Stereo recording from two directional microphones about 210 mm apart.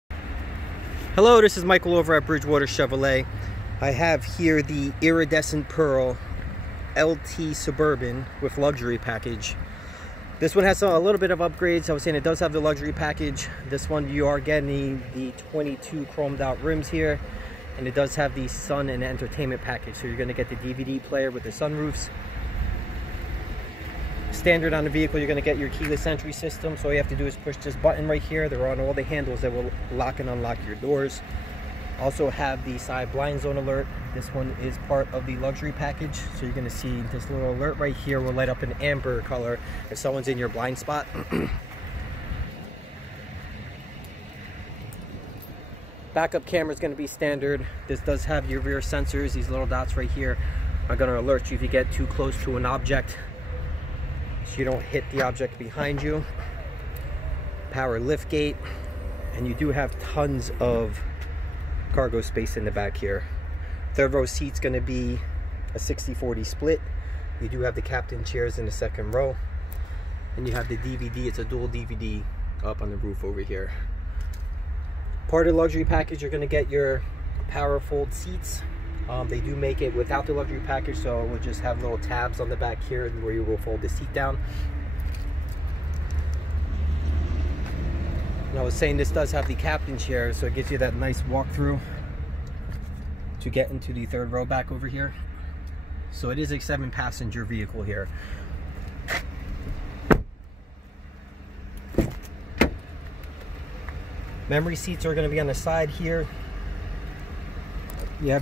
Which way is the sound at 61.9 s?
10° right (ahead or behind).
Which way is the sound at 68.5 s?
20° left (ahead or behind).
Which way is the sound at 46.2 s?
5° right (ahead or behind).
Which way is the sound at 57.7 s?
5° right (ahead or behind).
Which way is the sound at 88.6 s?
5° left (ahead or behind).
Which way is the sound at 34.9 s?
5° right (ahead or behind).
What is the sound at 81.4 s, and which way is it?
Speech, centre (ahead or behind).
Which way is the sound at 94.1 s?
25° right (ahead or behind).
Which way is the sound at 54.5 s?
5° right (ahead or behind).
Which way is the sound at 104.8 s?
Centre (ahead or behind).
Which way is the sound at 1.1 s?
Centre (ahead or behind).